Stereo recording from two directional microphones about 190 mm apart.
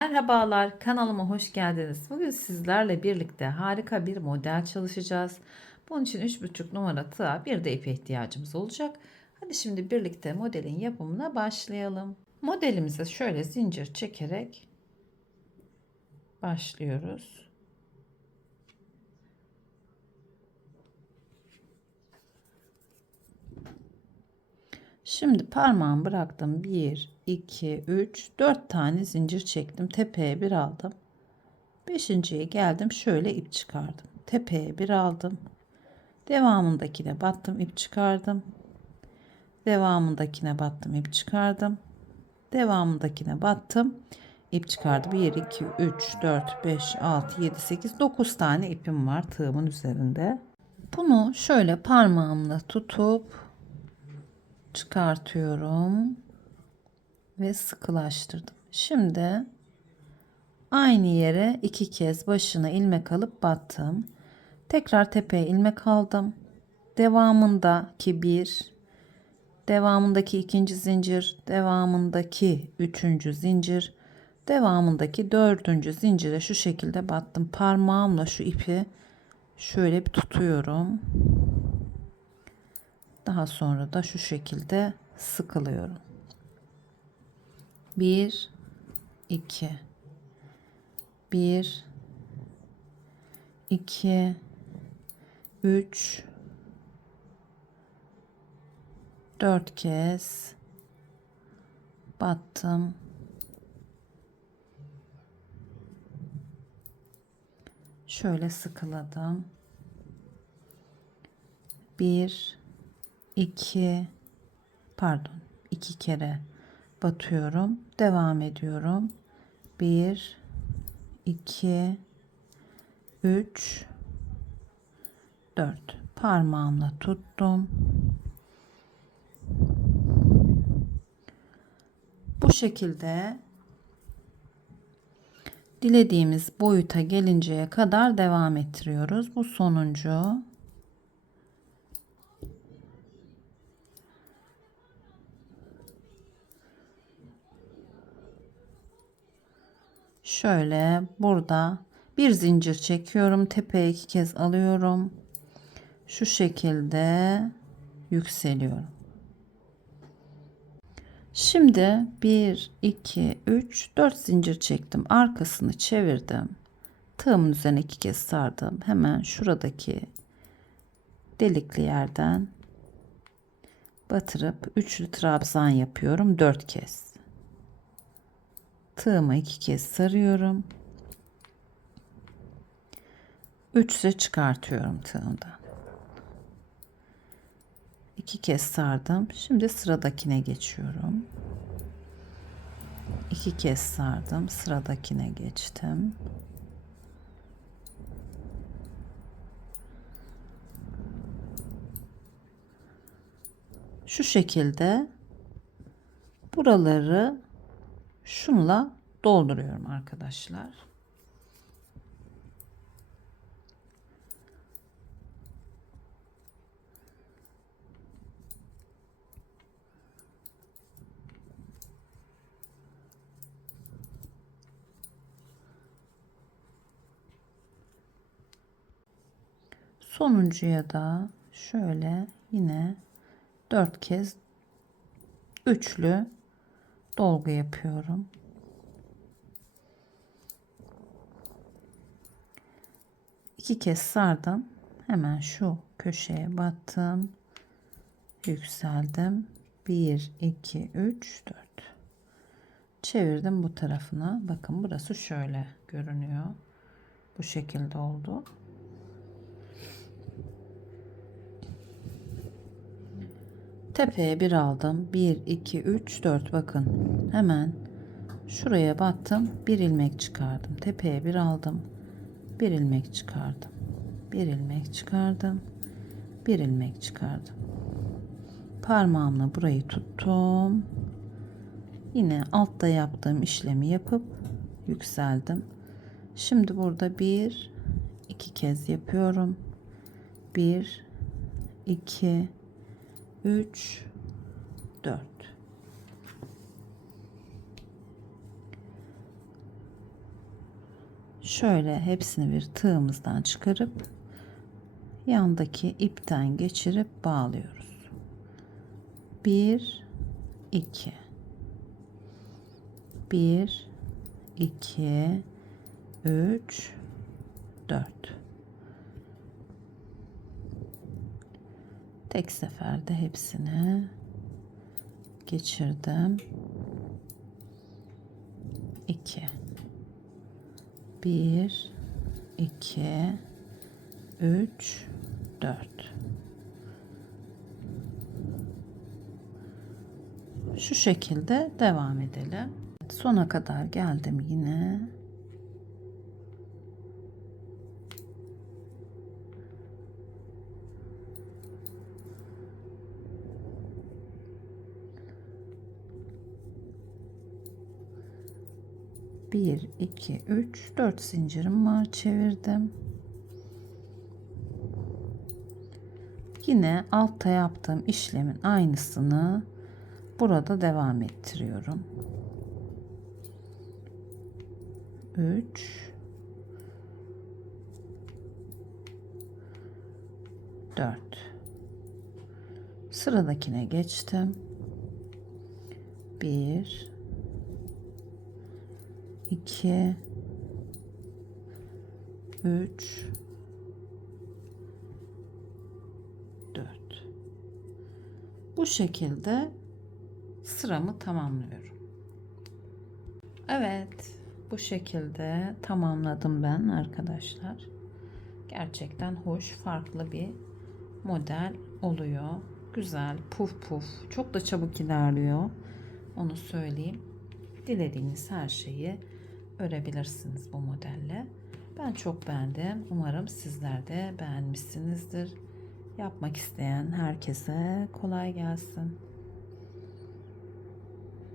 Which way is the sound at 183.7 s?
30° right (ahead or behind).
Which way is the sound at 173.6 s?
20° right (ahead or behind).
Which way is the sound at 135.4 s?
20° right (ahead or behind).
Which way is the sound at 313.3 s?
20° right (ahead or behind).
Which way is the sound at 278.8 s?
20° right (ahead or behind).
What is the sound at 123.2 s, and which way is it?
A woman's voice, 25° right (ahead or behind).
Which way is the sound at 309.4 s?
20° right (ahead or behind).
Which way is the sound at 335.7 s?
25° right (ahead or behind).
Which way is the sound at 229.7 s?
20° right (ahead or behind).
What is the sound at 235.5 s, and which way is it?
A woman's voice, 20° right (ahead or behind).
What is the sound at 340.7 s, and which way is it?
A woman's voice, 30° right (ahead or behind).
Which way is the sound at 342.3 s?
5° right (ahead or behind).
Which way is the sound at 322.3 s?
25° right (ahead or behind).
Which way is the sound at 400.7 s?
5° right (ahead or behind).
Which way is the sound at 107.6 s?
25° right (ahead or behind).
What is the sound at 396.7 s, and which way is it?
Whispering, 30° right (ahead or behind).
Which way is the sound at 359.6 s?
15° right (ahead or behind).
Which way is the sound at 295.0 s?
20° right (ahead or behind).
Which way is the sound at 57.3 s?
20° right (ahead or behind).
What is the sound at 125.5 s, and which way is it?
A woman's voice, 25° right (ahead or behind).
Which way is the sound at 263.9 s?
20° right (ahead or behind).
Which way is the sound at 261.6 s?
30° right (ahead or behind).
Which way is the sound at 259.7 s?
10° right (ahead or behind).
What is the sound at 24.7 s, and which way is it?
Speech, 20° right (ahead or behind).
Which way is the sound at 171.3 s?
20° right (ahead or behind).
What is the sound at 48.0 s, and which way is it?
A woman's voice, 25° right (ahead or behind).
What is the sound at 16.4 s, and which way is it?
Speech, 5° left (ahead or behind).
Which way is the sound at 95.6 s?
25° right (ahead or behind).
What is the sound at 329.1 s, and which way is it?
Speech, 20° right (ahead or behind).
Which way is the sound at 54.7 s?
20° right (ahead or behind).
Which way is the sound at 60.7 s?
15° right (ahead or behind).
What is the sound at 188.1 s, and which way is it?
Speech, 20° right (ahead or behind).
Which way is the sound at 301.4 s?
30° right (ahead or behind).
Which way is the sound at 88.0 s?
25° right (ahead or behind).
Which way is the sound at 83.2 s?
20° right (ahead or behind).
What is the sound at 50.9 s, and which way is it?
Speech, 25° right (ahead or behind).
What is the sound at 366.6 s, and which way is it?
A woman's voice, 15° right (ahead or behind).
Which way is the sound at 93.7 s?
20° right (ahead or behind).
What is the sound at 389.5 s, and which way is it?
Speech, 15° right (ahead or behind).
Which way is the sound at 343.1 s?
15° right (ahead or behind).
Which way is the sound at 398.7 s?
30° right (ahead or behind).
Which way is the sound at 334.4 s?
25° right (ahead or behind).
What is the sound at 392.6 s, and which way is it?
A woman's voice, 25° right (ahead or behind).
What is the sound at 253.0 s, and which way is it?
A woman's voice, 20° right (ahead or behind).